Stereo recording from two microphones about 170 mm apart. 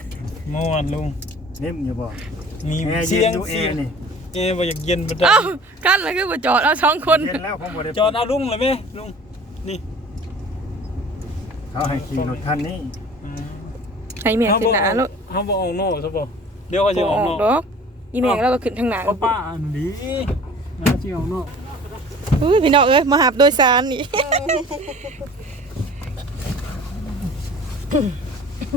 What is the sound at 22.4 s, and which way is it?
Speech, 30° right (ahead or behind).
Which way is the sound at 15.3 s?
70° left (ahead or behind).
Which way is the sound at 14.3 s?
10° right (ahead or behind).